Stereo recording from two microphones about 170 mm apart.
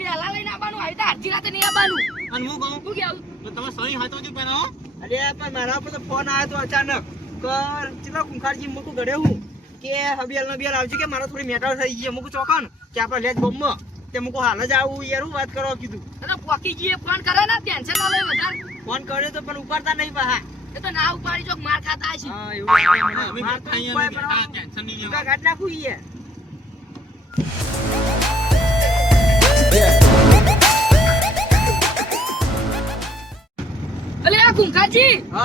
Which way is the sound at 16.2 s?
10° left (ahead or behind).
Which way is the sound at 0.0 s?
10° left (ahead or behind).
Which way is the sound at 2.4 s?
25° left (ahead or behind).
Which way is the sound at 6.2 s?
5° left (ahead or behind).